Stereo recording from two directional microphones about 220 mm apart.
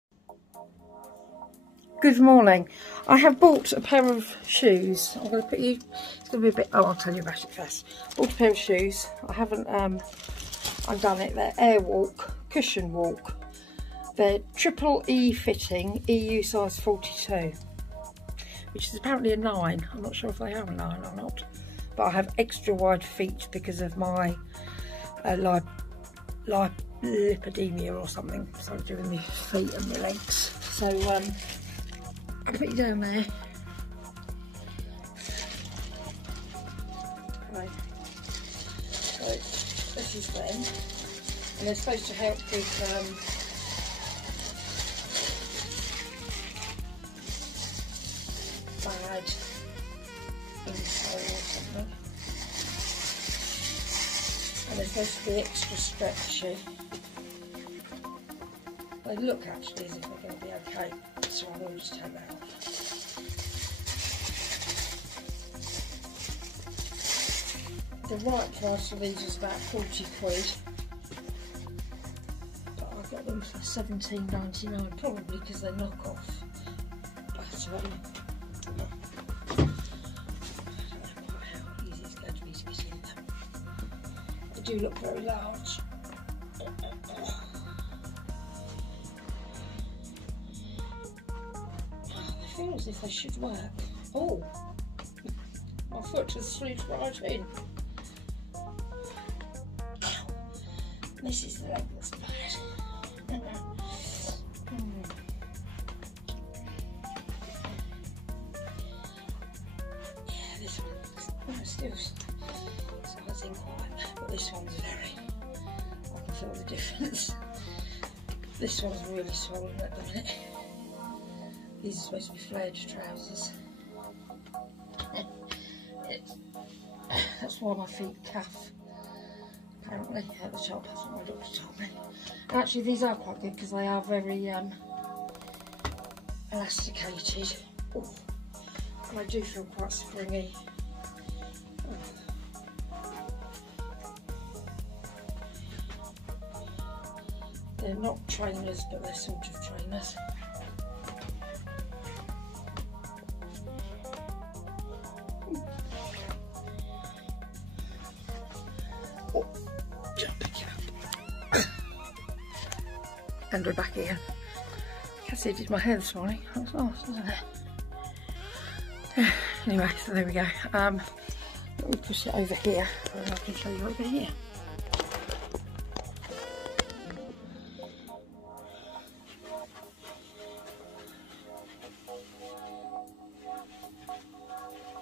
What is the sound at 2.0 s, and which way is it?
Speech, 10° right (ahead or behind).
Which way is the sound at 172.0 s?
25° right (ahead or behind).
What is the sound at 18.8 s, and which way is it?
Speech, 5° right (ahead or behind).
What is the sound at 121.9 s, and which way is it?
Speech, 20° right (ahead or behind).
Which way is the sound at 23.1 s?
5° right (ahead or behind).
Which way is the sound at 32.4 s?
45° right (ahead or behind).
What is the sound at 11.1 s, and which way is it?
Speech, 5° right (ahead or behind).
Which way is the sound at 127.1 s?
15° right (ahead or behind).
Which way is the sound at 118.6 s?
25° right (ahead or behind).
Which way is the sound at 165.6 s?
5° right (ahead or behind).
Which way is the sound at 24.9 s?
5° right (ahead or behind).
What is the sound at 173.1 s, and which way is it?
Speech, centre (ahead or behind).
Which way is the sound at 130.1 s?
15° right (ahead or behind).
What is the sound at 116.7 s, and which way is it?
Speech, 25° right (ahead or behind).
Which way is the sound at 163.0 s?
Centre (ahead or behind).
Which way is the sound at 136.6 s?
20° right (ahead or behind).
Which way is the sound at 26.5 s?
10° right (ahead or behind).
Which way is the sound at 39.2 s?
25° right (ahead or behind).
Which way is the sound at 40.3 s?
25° right (ahead or behind).